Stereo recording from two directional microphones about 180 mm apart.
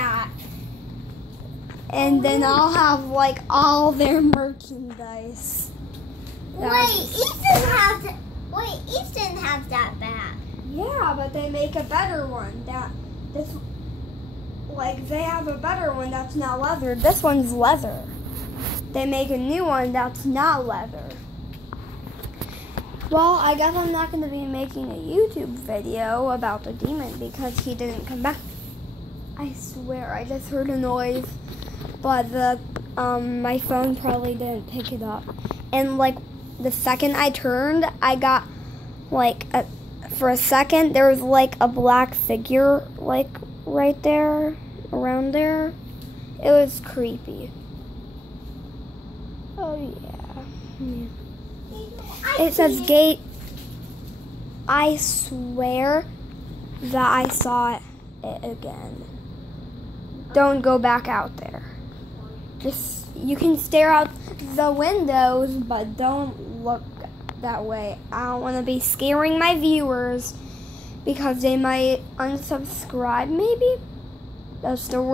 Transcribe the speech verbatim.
that. And then I'll have like all their merchandise. Wait, Ethan has wait, Ethan has that bag. Yeah, but they make a better one. That this like they have a better one that's not leather. This one's leather. They make a new one that's not leather. Well, I guess I'm not going to be making a YouTube video about the demon because he didn't come back. I swear, I just heard a noise, but the um my phone probably didn't pick it up. And like the second I turned, I got like a, for a second there was like a black figure like right there, around there. It was creepy. Oh yeah. yeah. It says gate. I swear that I saw it again. Don't go back out there. Just, you can stare out the windows, but don't look that way. I don't want to be scaring my viewers because they might unsubscribe maybe. That's the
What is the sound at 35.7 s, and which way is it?
Speech, 10° right (ahead or behind).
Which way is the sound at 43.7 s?
Centre (ahead or behind).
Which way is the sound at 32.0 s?
10° left (ahead or behind).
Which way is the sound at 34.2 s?
35° right (ahead or behind).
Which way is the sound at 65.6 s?
30° right (ahead or behind).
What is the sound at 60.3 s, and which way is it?
A woman's voice, centre (ahead or behind).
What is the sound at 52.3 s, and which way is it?
A child's voice, 15° right (ahead or behind).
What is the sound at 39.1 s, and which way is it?
A woman's voice, centre (ahead or behind).